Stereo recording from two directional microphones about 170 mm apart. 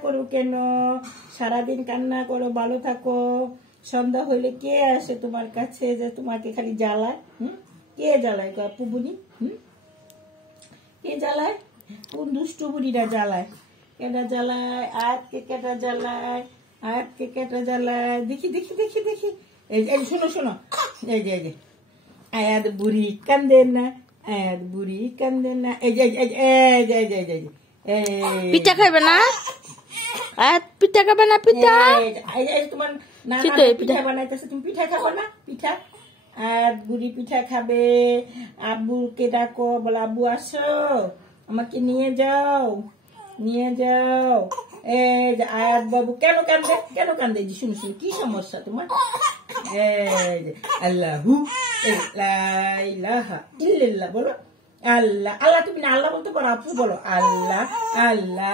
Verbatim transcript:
করো কেন, সারাদিন কান্না করো, ভালো থাকো। সন্ধ্যা হইলে কে আসে তোমার কাছে যে তোমাকে খালি জ্বালায়? হুম, কে জ্বালায় গো আপু বুনি? হুম, কে জ্বালায়? কোন দুষ্টু বুড়িরা জ্বালায়? কেটা জ্বালায়? আজকে কেটা জ্বালায়? আজকে কেটা জ্বালায়? দেখি দেখি দেখি দেখি এই যে শোনো শোনো, এই যে এই যে আয়াত বুড়ি কান্দেন না, আয়াত বুড়ি কান্দেন না। এই যে এই যে এই যে এই যে পিঠা খাইবে না? আয়াত পিঠা খাবে না? পিঠা তোমার নানা পিঠা বানাইতেছে, তুমি পিঠা খাবে না? পিঠা আয়াত বুড়ি পিঠা খাবে। আব্বুকে ডাকো, বলে আব্বু আসো আমাকে নিয়ে যাও, নিয়ে যাও। এই যে আয়াত বাবু কেন কান্দে? কেন কান্দে? যে শুনি শুনি কি সমস্যা তোমার? এই যে আল্লাহু লা ইলাহা ইল্লাল্লাহ বলো। আল্লাহ আল্লাহ, তুমি না আল্লাহ বলতে পারো? আপু বলো আল্লাহ আল্লাহ।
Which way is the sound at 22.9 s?
35° right (ahead or behind).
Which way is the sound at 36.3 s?
25° right (ahead or behind).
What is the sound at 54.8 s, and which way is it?
A woman's voice, 30° right (ahead or behind).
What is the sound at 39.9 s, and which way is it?
A woman's voice, 35° right (ahead or behind).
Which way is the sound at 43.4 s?
35° right (ahead or behind).